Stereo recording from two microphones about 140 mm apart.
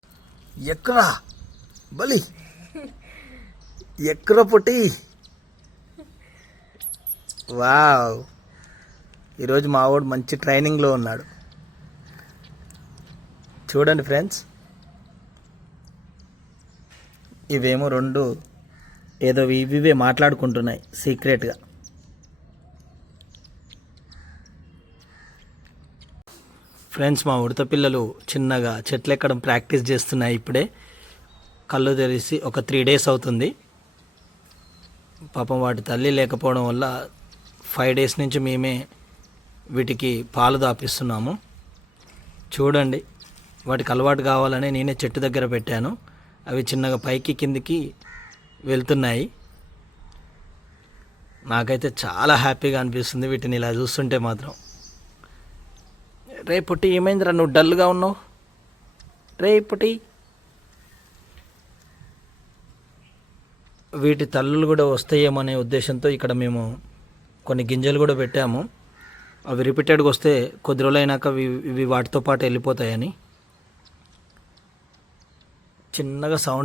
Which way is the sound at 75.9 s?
10° right (ahead or behind).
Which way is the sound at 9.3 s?
20° right (ahead or behind).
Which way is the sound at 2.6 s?
15° right (ahead or behind).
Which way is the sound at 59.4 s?
15° right (ahead or behind).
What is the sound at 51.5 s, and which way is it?
Speech, centre (ahead or behind).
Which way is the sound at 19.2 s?
20° right (ahead or behind).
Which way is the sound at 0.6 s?
25° right (ahead or behind).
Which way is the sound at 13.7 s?
20° right (ahead or behind).